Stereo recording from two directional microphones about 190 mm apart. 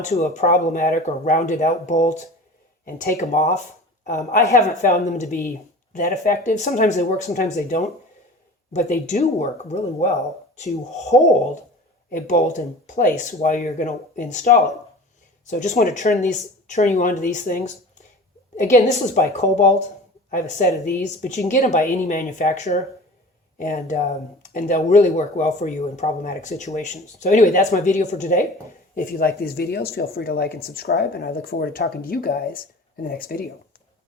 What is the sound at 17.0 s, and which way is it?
Speech, 40° left (ahead or behind).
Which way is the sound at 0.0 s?
40° left (ahead or behind).